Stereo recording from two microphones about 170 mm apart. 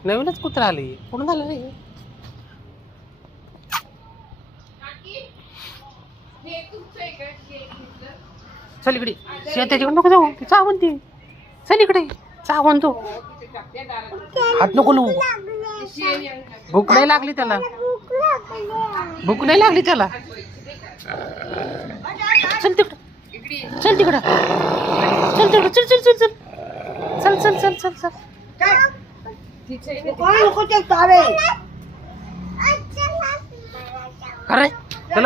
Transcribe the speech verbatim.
नवीनच कुत्रा आली. कोण झालं रे? चल इकडे. त्याच्याकडे नको जाऊ. चावण ती. चल इकडे. चावण तो. हात नको लू. भूक नाही लागली त्याला. भूक नाही लागली त्याला. चल तिकडं. चल तिकडं. चल तिकडं. चल चल चल चल चल चल चल चल चल. अरे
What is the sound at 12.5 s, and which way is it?
A woman's voice, 20° right (ahead or behind).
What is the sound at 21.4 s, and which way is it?
Dog, 45° left (ahead or behind).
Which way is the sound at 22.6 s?
5° left (ahead or behind).